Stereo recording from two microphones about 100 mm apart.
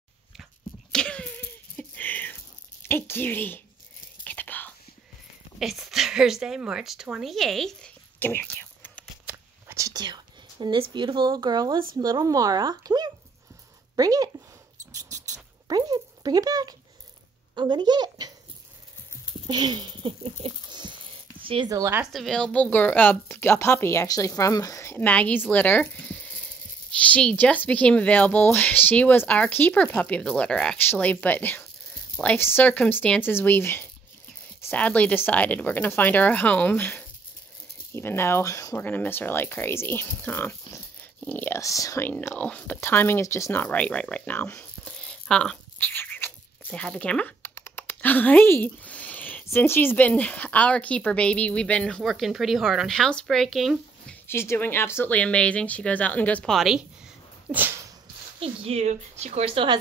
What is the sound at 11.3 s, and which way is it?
Speech, 40° right (ahead or behind).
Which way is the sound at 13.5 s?
40° right (ahead or behind).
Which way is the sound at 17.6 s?
50° right (ahead or behind).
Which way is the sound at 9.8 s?
40° right (ahead or behind).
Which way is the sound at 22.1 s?
5° left (ahead or behind).